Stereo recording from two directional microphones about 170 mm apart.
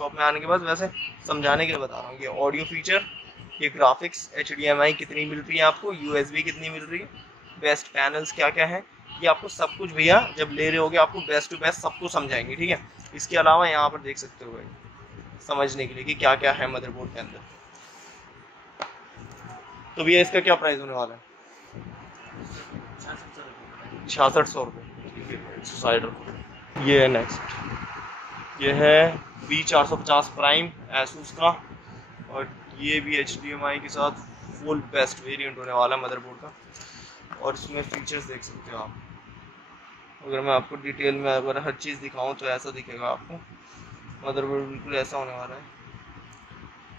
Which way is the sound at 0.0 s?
5° right (ahead or behind).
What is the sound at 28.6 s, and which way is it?
Speech, 5° left (ahead or behind).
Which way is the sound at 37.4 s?
20° left (ahead or behind).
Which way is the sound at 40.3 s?
5° right (ahead or behind).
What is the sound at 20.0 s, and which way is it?
A man's voice, 5° left (ahead or behind).